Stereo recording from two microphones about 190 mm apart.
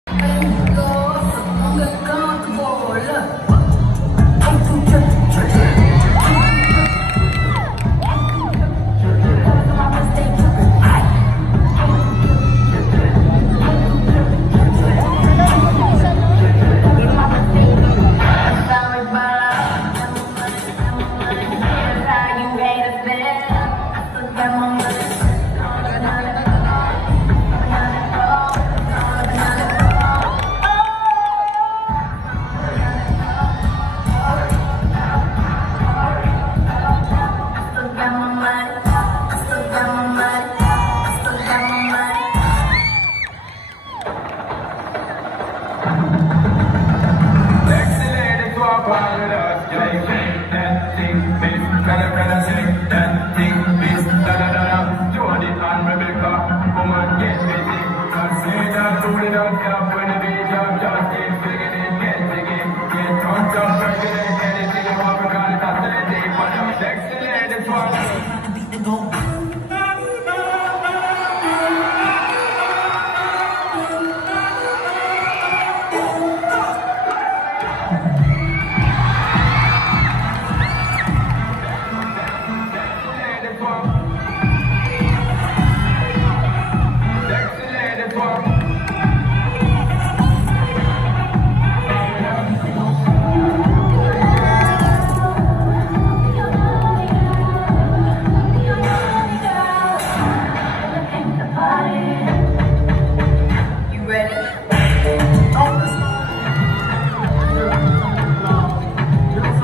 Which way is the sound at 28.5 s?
35° right (ahead or behind).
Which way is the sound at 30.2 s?
35° right (ahead or behind).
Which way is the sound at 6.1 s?
35° right (ahead or behind).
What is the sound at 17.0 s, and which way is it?
Music, 55° left (ahead or behind).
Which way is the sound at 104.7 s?
10° left (ahead or behind).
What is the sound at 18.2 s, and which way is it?
Music, centre (ahead or behind).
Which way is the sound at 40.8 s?
35° right (ahead or behind).